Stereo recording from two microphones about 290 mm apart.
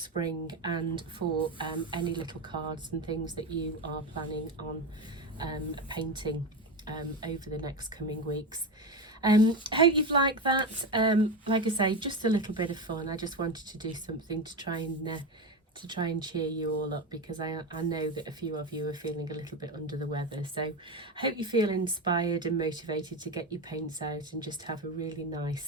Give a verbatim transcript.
spring and for um, any little cards and things that you are planning on um, painting um, over the next coming weeks. Um, hope you've liked that. Um, like I say, just a little bit of fun. I just wanted to do something to try and uh, to try and cheer you all up, because I, I know that a few of you are feeling a little bit under the weather. So I hope you feel inspired and motivated to get your paints out and just have a really nice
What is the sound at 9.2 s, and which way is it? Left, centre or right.
A woman's voice, centre.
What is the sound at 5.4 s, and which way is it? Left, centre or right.
A woman's voice, centre.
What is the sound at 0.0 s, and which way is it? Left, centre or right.
A woman's voice, centre.